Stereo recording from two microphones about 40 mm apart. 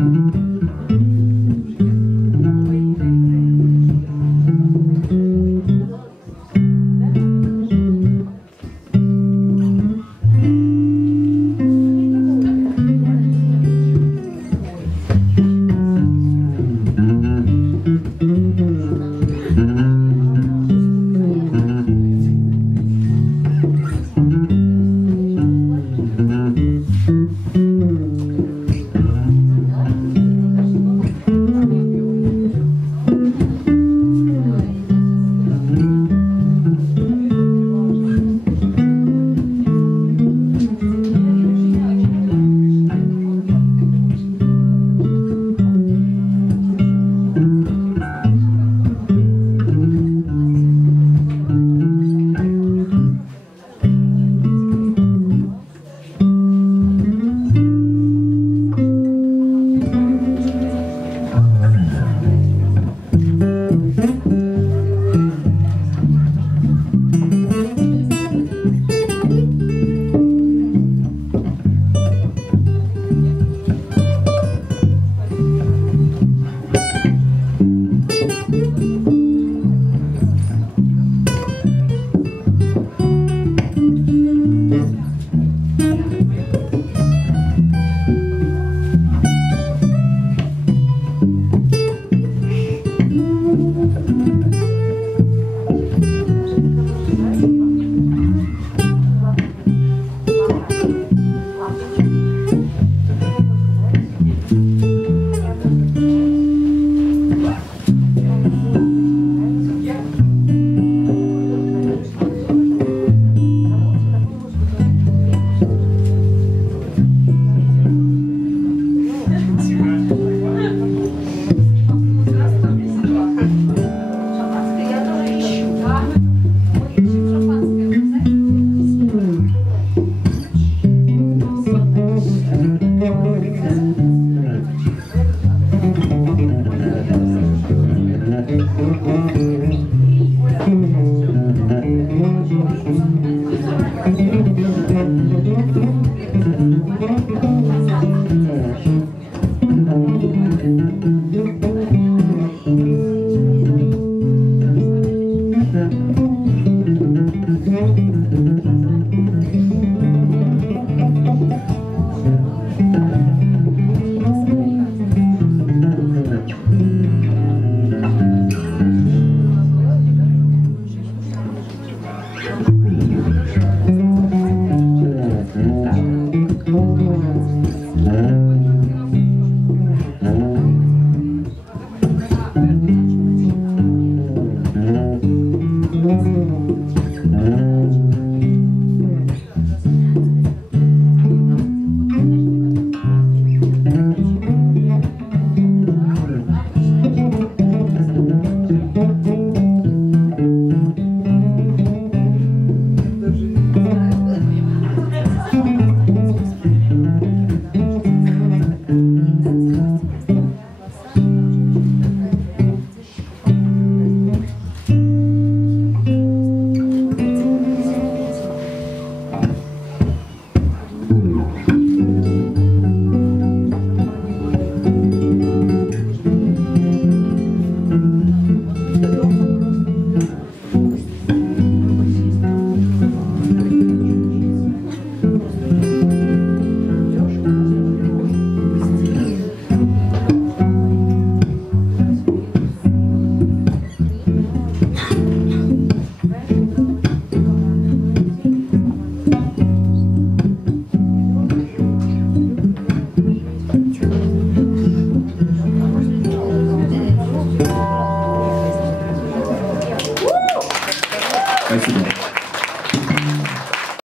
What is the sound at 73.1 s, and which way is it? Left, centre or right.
Music, right.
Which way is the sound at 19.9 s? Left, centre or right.
Centre.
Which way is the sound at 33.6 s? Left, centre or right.
Centre.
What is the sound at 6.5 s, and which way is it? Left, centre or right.
Music, centre.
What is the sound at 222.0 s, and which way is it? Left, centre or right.
Music, centre.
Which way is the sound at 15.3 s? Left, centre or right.
Centre.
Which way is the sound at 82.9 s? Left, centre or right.
Right.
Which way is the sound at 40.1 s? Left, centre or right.
Right.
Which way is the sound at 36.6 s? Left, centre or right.
Centre.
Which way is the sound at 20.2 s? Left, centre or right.
Right.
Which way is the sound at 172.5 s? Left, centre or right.
Centre.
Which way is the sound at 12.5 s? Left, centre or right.
Centre.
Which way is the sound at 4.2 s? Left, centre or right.
Centre.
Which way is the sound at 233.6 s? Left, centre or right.
Right.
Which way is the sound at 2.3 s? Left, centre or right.
Centre.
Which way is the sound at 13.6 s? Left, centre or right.
Right.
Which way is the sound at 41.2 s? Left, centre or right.
Centre.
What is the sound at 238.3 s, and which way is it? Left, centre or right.
Music, centre.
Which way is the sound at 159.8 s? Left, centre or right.
Centre.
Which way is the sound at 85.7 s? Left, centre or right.
Centre.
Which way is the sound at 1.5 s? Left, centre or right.
Right.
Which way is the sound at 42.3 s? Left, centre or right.
Centre.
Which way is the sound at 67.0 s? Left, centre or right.
Right.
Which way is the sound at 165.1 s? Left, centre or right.
Centre.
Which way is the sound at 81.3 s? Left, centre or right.
Right.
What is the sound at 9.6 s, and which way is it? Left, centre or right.
Music, right.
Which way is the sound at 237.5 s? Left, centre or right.
Centre.